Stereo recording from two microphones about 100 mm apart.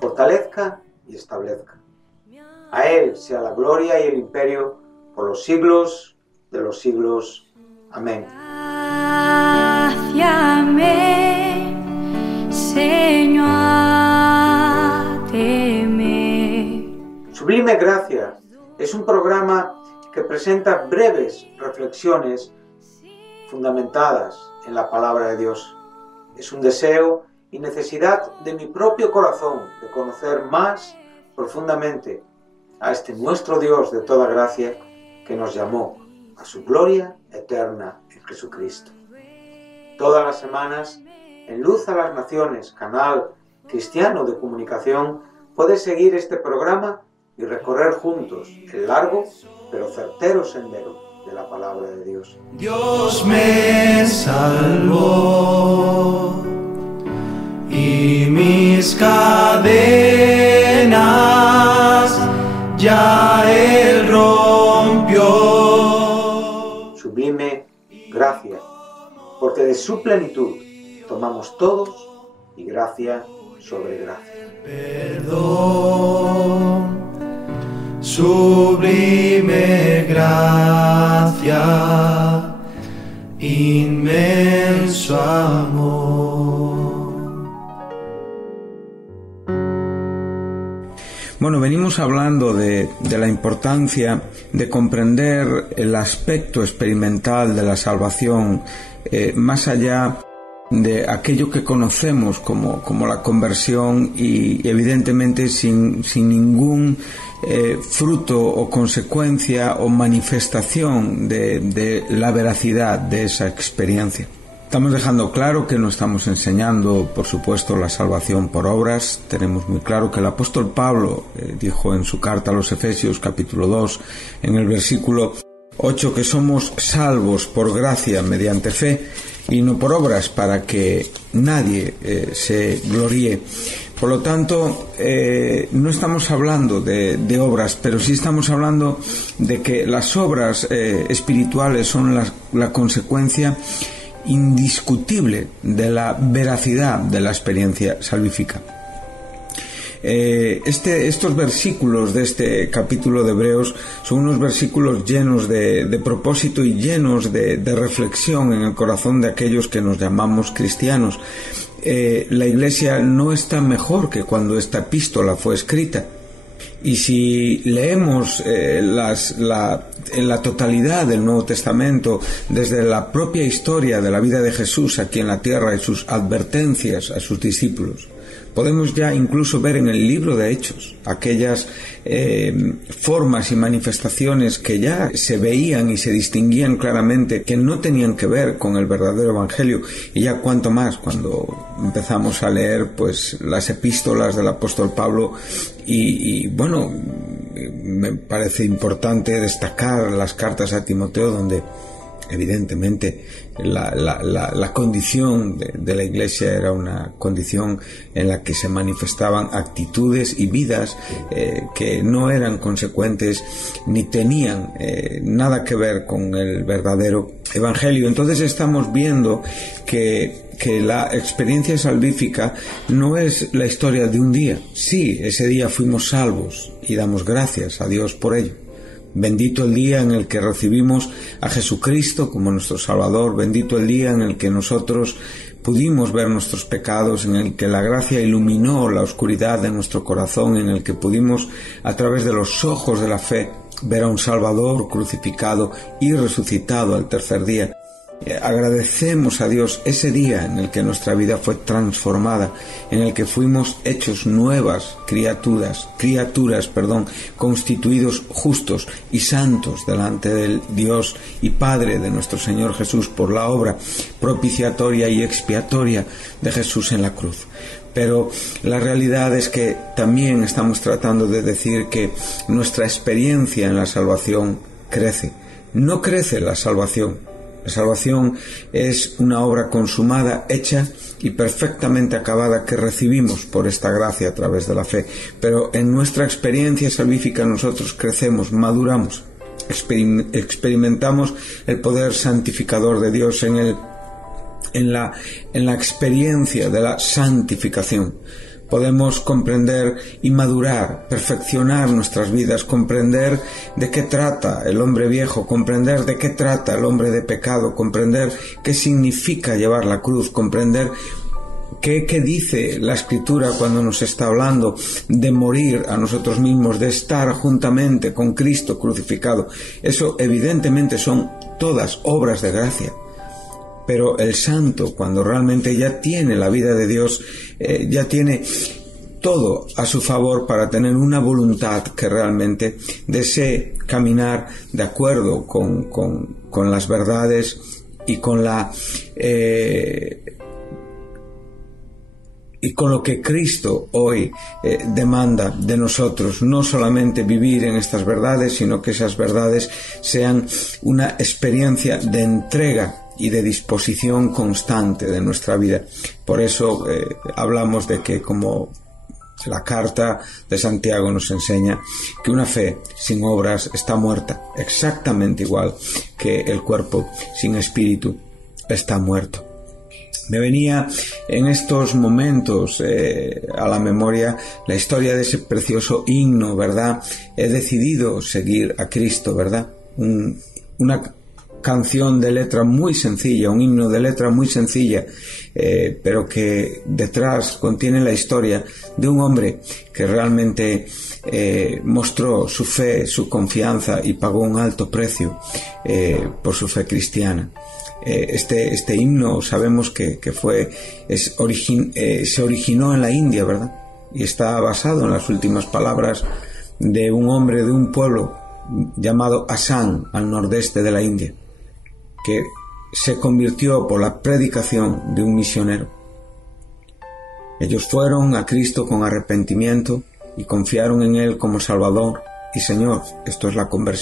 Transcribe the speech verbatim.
fortalezca y establezca. A Él sea la gloria y el imperio por los siglos de los siglos. Amén. Sublime Gracia es un programa que presenta breves reflexiones fundamentadas en la palabra de Dios. Es un deseo y necesidad de mi propio corazón de conocer más profundamente a este nuestro Dios de toda gracia que nos llamó a su gloria eterna en Jesucristo. Todas las semanas, en Luz a las Naciones, canal cristiano de comunicación, puedes seguir este programa y recorrer juntos el largo pero certero sendero de la palabra de Dios. Dios me salvó y mis cadenas ya Él rompió. Sublime gracia, porque de su plenitud tomamos todos y gracia sobre gracia. Perdón, sublime gracia, inmenso amor. Bueno, venimos hablando de, de la importancia de comprender el aspecto experimental de la salvación eh, más allá de aquello que conocemos como, como la conversión y evidentemente sin, sin ningún eh, fruto o consecuencia o manifestación de, de la veracidad de esa experiencia. Estamos dejando claro que no estamos enseñando, por supuesto, la salvación por obras. Tenemos muy claro que el apóstol Pablo eh, dijo en su carta a los Efesios, capítulo dos, en el versículo ocho, que somos salvos por gracia mediante fe y no por obras, para que nadie eh, se gloríe. Por lo tanto, eh, no estamos hablando de, de obras, pero sí estamos hablando de que las obras eh, espirituales son la, la consecuencia indiscutible de la veracidad de la experiencia salvífica. Eh, este, estos versículos de este capítulo de Hebreos son unos versículos llenos de, de propósito y llenos de, de reflexión en el corazón de aquellos que nos llamamos cristianos. Eh, la Iglesia no está mejor que cuando esta epístola fue escrita. Y si leemos eh, las, la, en la totalidad del Nuevo Testamento, desde la propia historia de la vida de Jesús aquí en la tierra y sus advertencias a sus discípulos, podemos ya incluso ver en el libro de Hechos aquellas eh, formas y manifestaciones que ya se veían y se distinguían claramente que no tenían que ver con el verdadero evangelio. Y ya cuanto más cuando empezamos a leer pues las epístolas del apóstol Pablo y, y bueno, me parece importante destacar las cartas a Timoteo, donde evidentemente la, la, la, la condición de, de la Iglesia era una condición en la que se manifestaban actitudes y vidas eh, que no eran consecuentes ni tenían eh, nada que ver con el verdadero evangelio. Entonces estamos viendo que que la experiencia salvífica no es la historia de un día. Sí, ese día fuimos salvos y damos gracias a Dios por ello. Bendito el día en el que recibimos a Jesucristo como nuestro Salvador, bendito el día en el que nosotros pudimos ver nuestros pecados, en el que la gracia iluminó la oscuridad de nuestro corazón, en el que pudimos, a través de los ojos de la fe, ver a un Salvador crucificado y resucitado al tercer día. Agradecemos a Dios ese día en el que nuestra vida fue transformada, en el que fuimos hechos nuevas criaturas, criaturas, perdón, constituidos justos y santos delante del Dios y Padre de nuestro Señor Jesús por la obra propiciatoria y expiatoria de Jesús en la cruz. Pero la realidad es que también estamos tratando de decir que nuestra experiencia en la salvación crece. No crece la salvación. La salvación es una obra consumada, hecha y perfectamente acabada que recibimos por esta gracia a través de la fe. Pero en nuestra experiencia salvífica nosotros crecemos, maduramos, experimentamos el poder santificador de Dios en el, en la, en la experiencia de la santificación. Podemos comprender y madurar, perfeccionar nuestras vidas, comprender de qué trata el hombre viejo, comprender de qué trata el hombre de pecado, comprender qué significa llevar la cruz, comprender qué, qué dice la Escritura cuando nos está hablando de morir a nosotros mismos, de estar juntamente con Cristo crucificado. Eso evidentemente son todas obras de gracia. Pero el santo, cuando realmente ya tiene la vida de Dios, eh, ya tiene todo a su favor para tener una voluntad que realmente desee caminar de acuerdo con, con, con las verdades y con la eh, y con lo que Cristo hoy eh, demanda de nosotros, no solamente vivir en estas verdades, sino que esas verdades sean una experiencia de entrega y de disposición constante de nuestra vida. Por eso eh, hablamos de que, como la carta de Santiago nos enseña, que una fe sin obras está muerta, exactamente igual que el cuerpo sin espíritu está muerto. Me venía en estos momentos eh, a la memoria la historia de ese precioso himno, ¿verdad? He decidido seguir a Cristo, ¿verdad? Un, una canción de letra muy sencilla, un himno de letra muy sencilla, eh, pero que detrás contiene la historia de un hombre que realmente eh, mostró su fe, su confianza y pagó un alto precio eh, por su fe cristiana. Este, este himno sabemos que, que fue, es origin, eh, se originó en la India, ¿verdad? Y está basado en las últimas palabras de un hombre de un pueblo llamado Assam, al nordeste de la India, que se convirtió por la predicación de un misionero. Ellos fueron a Cristo con arrepentimiento y confiaron en Él como Salvador y Señor. Esto es la conversión.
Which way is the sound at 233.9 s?
5° left (ahead or behind).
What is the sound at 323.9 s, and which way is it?
Speech, centre (ahead or behind).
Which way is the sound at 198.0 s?
5° left (ahead or behind).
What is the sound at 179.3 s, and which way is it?
Mantra, centre (ahead or behind).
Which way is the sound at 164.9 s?
Centre (ahead or behind).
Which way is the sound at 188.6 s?
Centre (ahead or behind).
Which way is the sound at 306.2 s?
Centre (ahead or behind).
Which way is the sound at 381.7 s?
10° left (ahead or behind).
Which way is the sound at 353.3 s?
Centre (ahead or behind).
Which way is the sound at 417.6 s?
5° left (ahead or behind).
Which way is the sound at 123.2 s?
Centre (ahead or behind).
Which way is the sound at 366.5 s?
5° left (ahead or behind).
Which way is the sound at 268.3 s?
Centre (ahead or behind).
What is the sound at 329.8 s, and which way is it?
Speech, centre (ahead or behind).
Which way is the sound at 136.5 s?
5° left (ahead or behind).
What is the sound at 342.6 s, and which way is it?
Speech, centre (ahead or behind).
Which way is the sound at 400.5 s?
Centre (ahead or behind).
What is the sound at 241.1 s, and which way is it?
Speech, 15° left (ahead or behind).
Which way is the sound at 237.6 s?
15° left (ahead or behind).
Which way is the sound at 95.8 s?
20° left (ahead or behind).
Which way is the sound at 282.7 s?
Centre (ahead or behind).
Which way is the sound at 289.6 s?
Centre (ahead or behind).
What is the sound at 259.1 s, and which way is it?
Speech, centre (ahead or behind).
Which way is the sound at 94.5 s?
10° left (ahead or behind).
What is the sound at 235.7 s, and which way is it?
Speech, centre (ahead or behind).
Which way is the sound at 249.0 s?
Centre (ahead or behind).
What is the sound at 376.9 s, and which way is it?
Speech, centre (ahead or behind).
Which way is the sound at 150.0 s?
Centre (ahead or behind).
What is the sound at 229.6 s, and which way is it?
Speech, 5° left (ahead or behind).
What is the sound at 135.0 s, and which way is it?
A man's voice, 20° left (ahead or behind).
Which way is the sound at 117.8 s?
5° left (ahead or behind).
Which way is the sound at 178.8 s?
20° left (ahead or behind).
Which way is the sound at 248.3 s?
15° left (ahead or behind).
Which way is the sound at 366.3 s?
15° left (ahead or behind).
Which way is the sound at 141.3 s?
Centre (ahead or behind).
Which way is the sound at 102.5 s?
5° left (ahead or behind).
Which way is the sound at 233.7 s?
15° left (ahead or behind).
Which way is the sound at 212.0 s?
5° left (ahead or behind).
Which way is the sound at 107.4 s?
Centre (ahead or behind).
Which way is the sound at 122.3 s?
10° left (ahead or behind).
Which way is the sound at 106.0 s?
15° left (ahead or behind).